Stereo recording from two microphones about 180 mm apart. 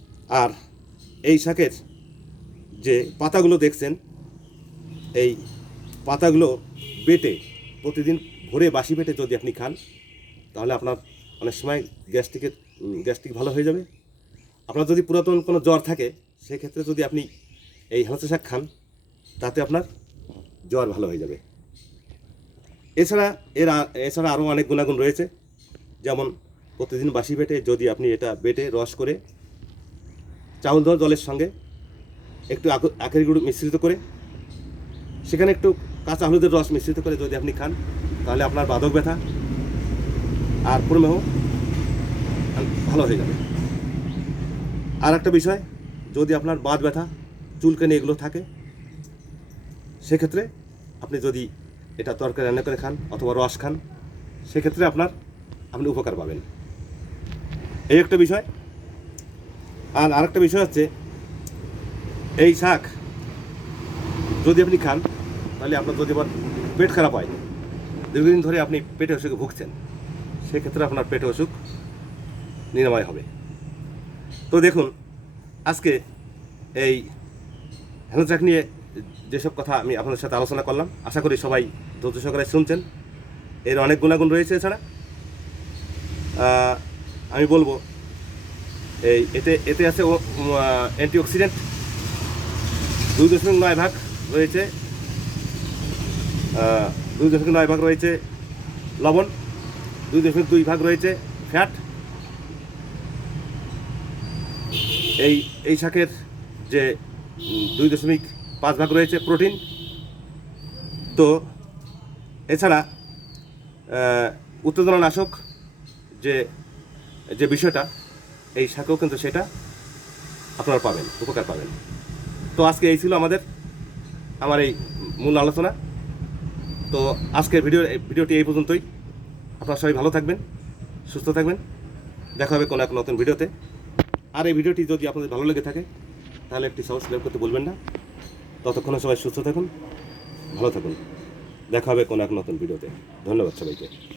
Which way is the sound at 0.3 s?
5° left (ahead or behind).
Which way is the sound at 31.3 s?
20° left (ahead or behind).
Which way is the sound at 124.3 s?
10° right (ahead or behind).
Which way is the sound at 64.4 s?
Centre (ahead or behind).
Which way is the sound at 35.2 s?
Centre (ahead or behind).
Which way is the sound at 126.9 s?
5° right (ahead or behind).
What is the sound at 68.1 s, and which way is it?
Speech, 5° right (ahead or behind).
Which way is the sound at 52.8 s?
Centre (ahead or behind).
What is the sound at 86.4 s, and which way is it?
Speech, 15° right (ahead or behind).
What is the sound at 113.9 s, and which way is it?
Speech, 15° right (ahead or behind).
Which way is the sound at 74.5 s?
15° right (ahead or behind).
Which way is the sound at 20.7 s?
5° right (ahead or behind).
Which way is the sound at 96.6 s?
5° right (ahead or behind).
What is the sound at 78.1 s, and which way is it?
Speech, 10° right (ahead or behind).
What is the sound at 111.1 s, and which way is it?
Speech, 10° right (ahead or behind).